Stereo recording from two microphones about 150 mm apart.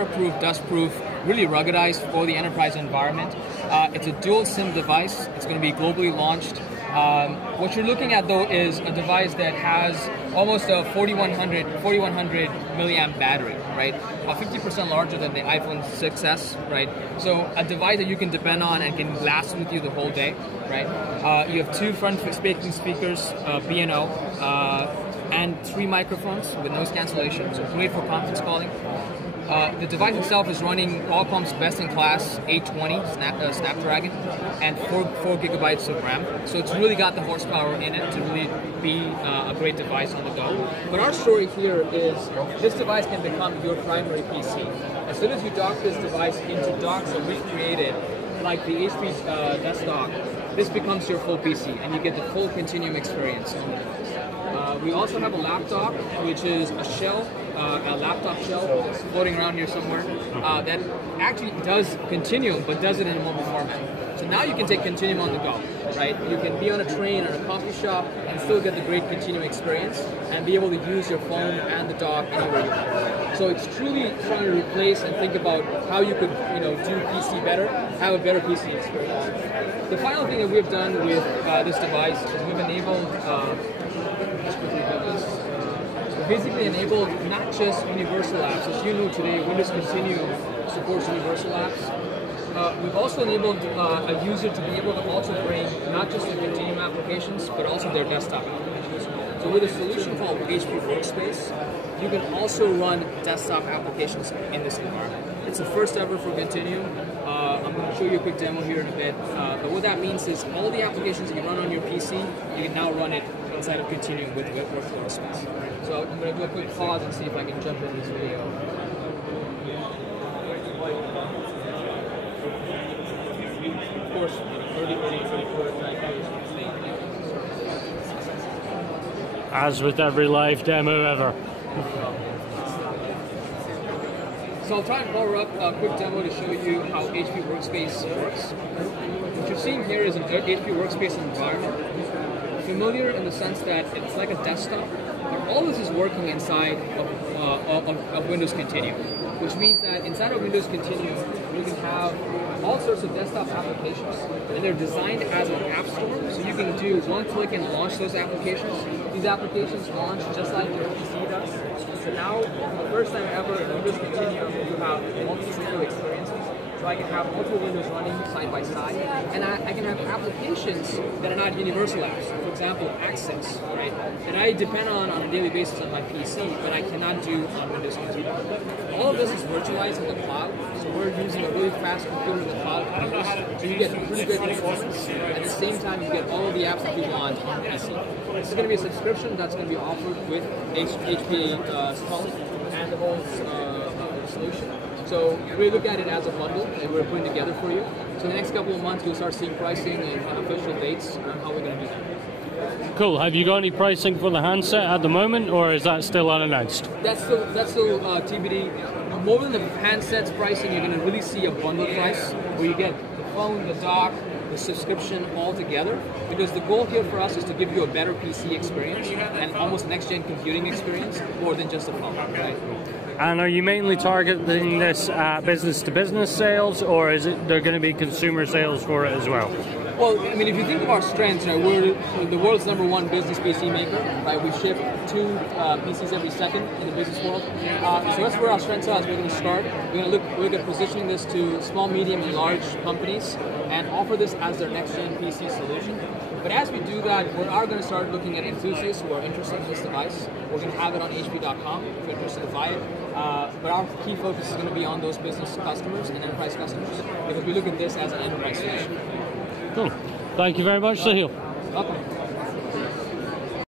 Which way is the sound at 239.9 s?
30° right (ahead or behind).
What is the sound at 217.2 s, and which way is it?
Speech, 70° right (ahead or behind).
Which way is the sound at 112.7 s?
55° right (ahead or behind).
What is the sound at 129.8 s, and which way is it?
A man's voice, 45° right (ahead or behind).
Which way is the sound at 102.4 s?
60° right (ahead or behind).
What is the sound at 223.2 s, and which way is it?
Speech, 15° right (ahead or behind).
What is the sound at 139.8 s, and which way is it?
Speech, 90° right.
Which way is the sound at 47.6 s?
65° right (ahead or behind).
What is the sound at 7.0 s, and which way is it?
Speech, 90° right.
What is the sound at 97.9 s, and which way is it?
Speech, 60° right (ahead or behind).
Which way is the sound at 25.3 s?
60° right (ahead or behind).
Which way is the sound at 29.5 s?
90° right.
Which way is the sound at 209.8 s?
90° right.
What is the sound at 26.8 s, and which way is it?
Speech, 70° right (ahead or behind).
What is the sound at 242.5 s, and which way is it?
Speech, 30° right (ahead or behind).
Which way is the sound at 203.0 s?
45° right (ahead or behind).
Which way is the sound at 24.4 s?
60° right (ahead or behind).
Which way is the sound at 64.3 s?
65° right (ahead or behind).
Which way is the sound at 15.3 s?
90° right.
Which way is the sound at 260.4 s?
45° right (ahead or behind).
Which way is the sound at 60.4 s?
65° right (ahead or behind).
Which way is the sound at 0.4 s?
75° right (ahead or behind).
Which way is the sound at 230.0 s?
50° right (ahead or behind).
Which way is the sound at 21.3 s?
75° right (ahead or behind).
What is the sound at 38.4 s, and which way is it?
Speech, 90° right.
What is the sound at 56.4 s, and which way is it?
Speech, 60° right (ahead or behind).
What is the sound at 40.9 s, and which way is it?
Speech, 55° right (ahead or behind).